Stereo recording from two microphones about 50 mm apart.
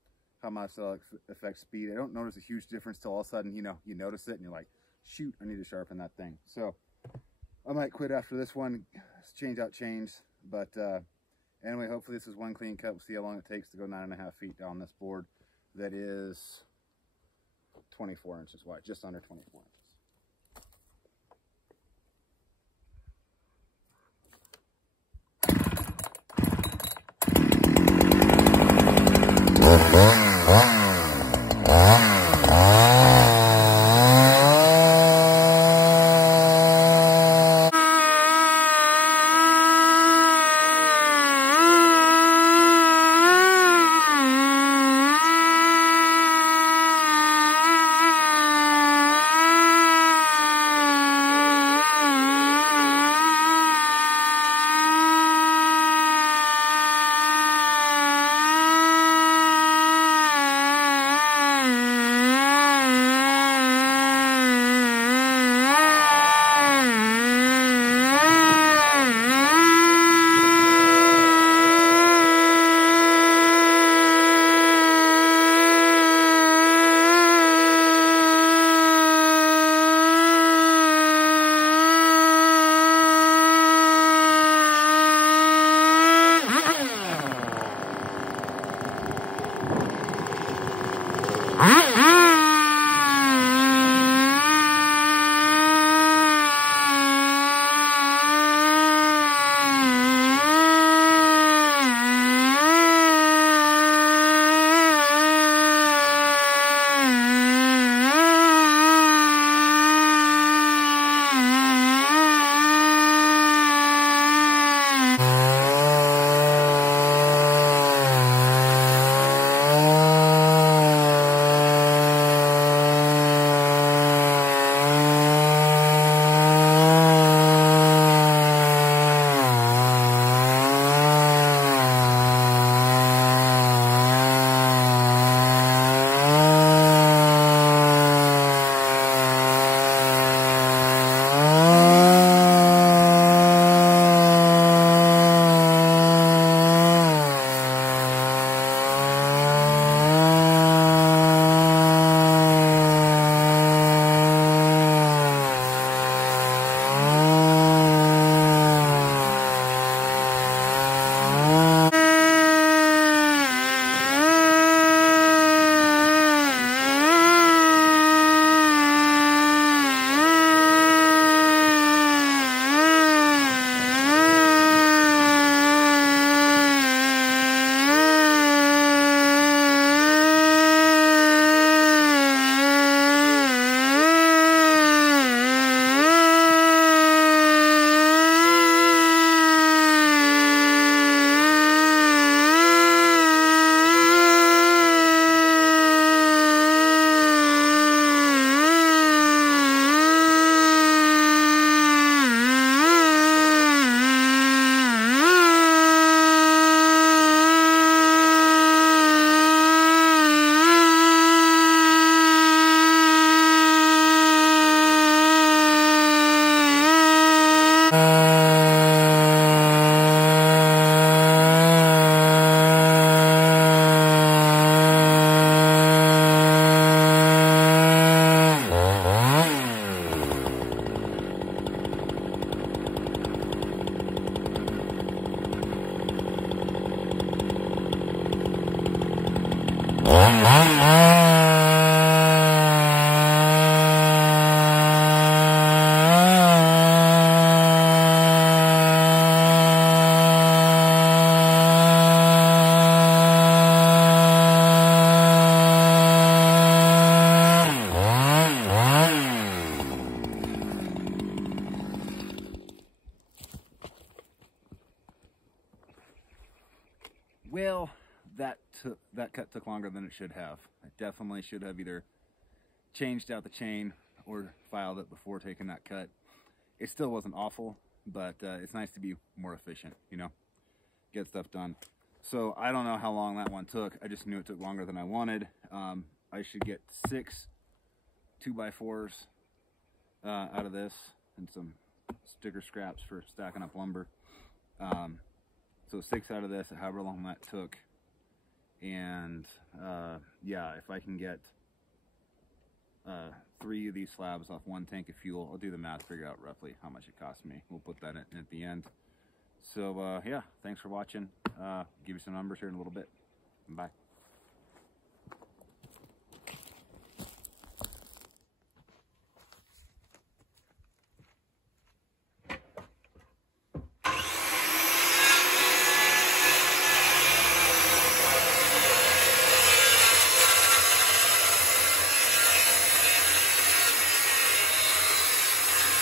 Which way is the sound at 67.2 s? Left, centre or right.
Left.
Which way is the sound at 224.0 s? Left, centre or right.
Left.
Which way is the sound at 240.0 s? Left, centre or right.
Left.